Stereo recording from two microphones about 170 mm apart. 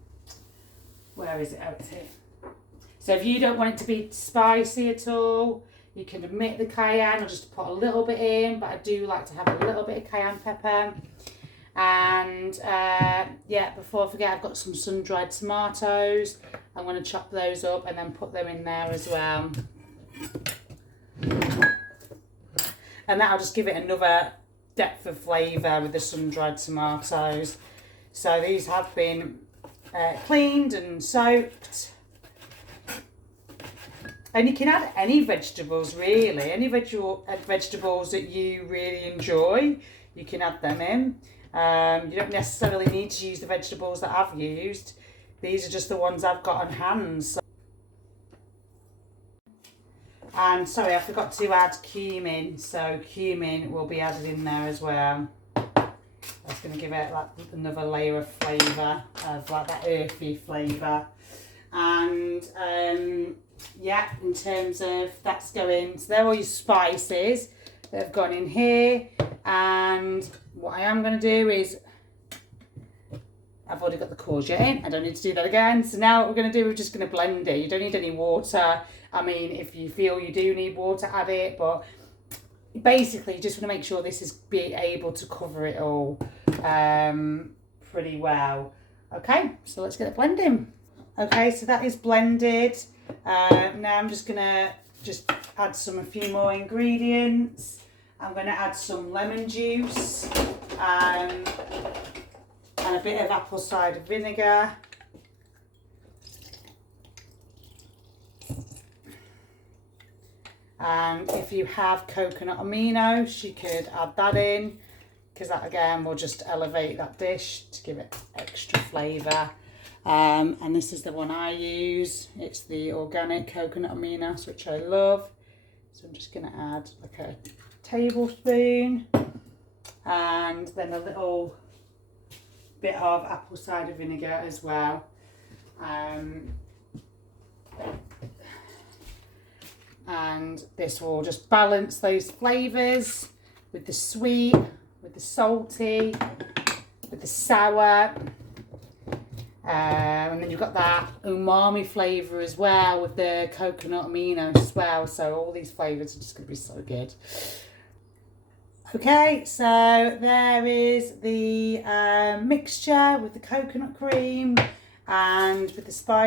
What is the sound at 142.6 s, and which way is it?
Speech, 25° left (ahead or behind).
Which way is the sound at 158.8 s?
20° left (ahead or behind).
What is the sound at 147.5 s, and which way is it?
Speech, 20° left (ahead or behind).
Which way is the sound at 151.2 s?
25° left (ahead or behind).